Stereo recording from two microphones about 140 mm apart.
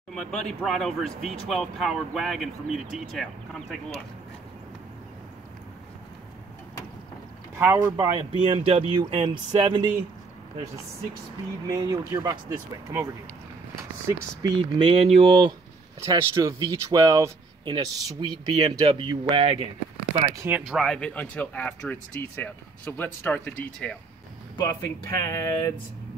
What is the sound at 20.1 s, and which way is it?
Speech, 25° right (ahead or behind).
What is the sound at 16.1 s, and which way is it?
Speech, 25° right (ahead or behind).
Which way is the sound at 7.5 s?
20° right (ahead or behind).